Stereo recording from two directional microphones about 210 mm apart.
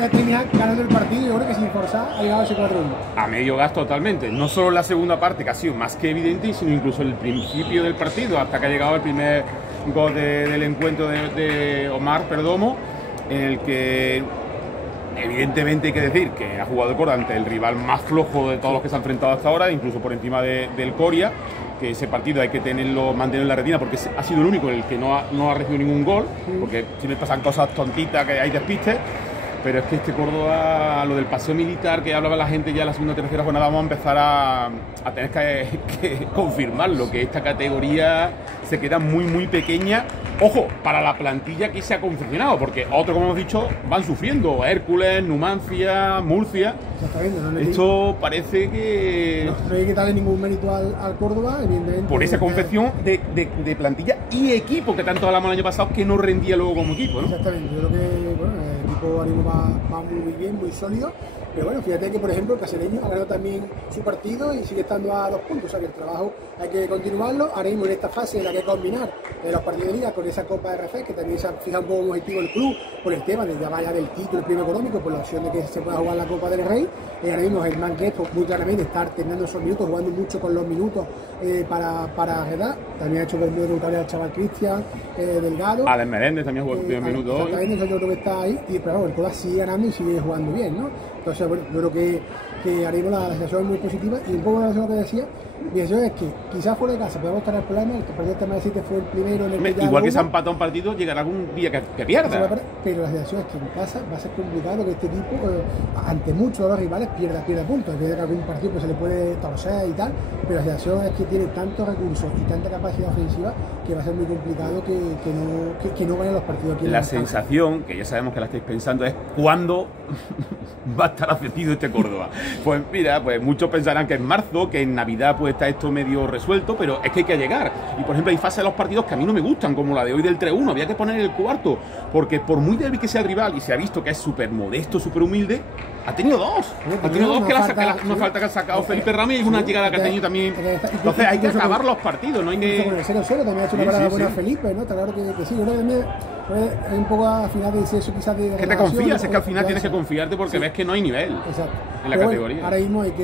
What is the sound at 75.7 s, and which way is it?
Speech, 20° right (ahead or behind).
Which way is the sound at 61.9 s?
20° right (ahead or behind).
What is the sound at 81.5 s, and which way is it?
Speech, 25° right (ahead or behind).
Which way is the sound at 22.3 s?
5° left (ahead or behind).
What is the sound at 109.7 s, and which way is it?
Speech, 20° right (ahead or behind).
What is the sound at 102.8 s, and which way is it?
Speech, 20° right (ahead or behind).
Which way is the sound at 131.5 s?
Centre (ahead or behind).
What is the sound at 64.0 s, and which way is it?
Speech, 20° right (ahead or behind).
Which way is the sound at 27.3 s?
5° left (ahead or behind).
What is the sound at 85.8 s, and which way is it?
A man's voice, 5° left (ahead or behind).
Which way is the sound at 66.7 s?
20° right (ahead or behind).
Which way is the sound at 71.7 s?
20° right (ahead or behind).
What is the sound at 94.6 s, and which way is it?
Speech, 20° right (ahead or behind).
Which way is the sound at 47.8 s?
5° left (ahead or behind).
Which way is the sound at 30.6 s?
5° left (ahead or behind).